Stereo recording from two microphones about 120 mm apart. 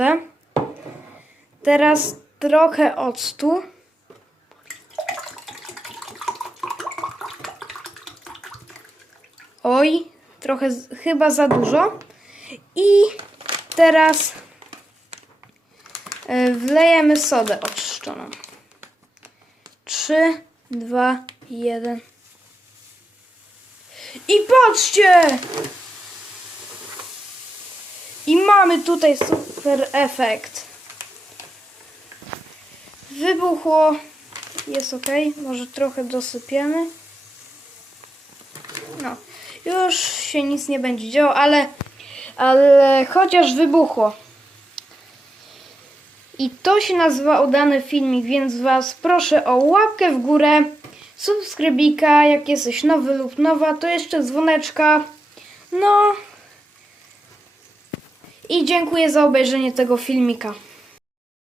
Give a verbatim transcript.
Teraz trochę octu. Oj, trochę chyba za dużo. I teraz wlejemy sodę oczyszczoną. trzy, dwa, jeden. I patrzcie! I mamy tutaj super efekt. Wybuchło. Jest ok. Może trochę dosypiemy. No. Już się nic nie będzie działo, ale, ale chociaż wybuchło. I to się nazywa udany filmik, więc Was proszę o łapkę w górę, subskrybika, jak jesteś nowy lub nowa, to jeszcze dzwoneczka. No i dziękuję za obejrzenie tego filmika.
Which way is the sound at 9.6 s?
Centre (ahead or behind).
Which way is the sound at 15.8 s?
Centre (ahead or behind).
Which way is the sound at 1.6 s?
10° right (ahead or behind).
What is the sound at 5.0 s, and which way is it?
Bathtub, centre (ahead or behind).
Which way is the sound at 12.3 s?
10° right (ahead or behind).